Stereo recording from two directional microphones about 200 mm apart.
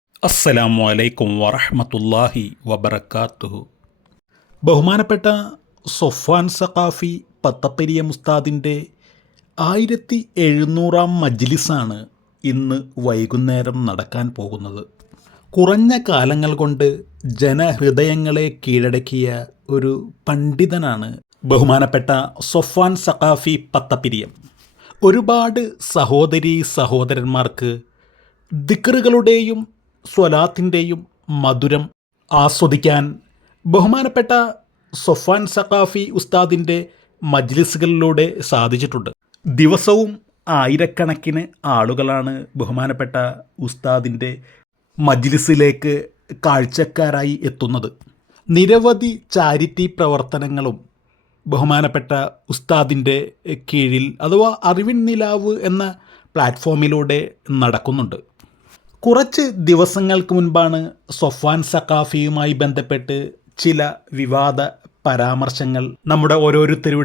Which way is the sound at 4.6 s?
25° left (ahead or behind).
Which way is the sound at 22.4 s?
25° left (ahead or behind).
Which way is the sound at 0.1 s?
45° left (ahead or behind).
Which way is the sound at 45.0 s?
10° left (ahead or behind).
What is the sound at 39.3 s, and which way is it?
Speech, 15° left (ahead or behind).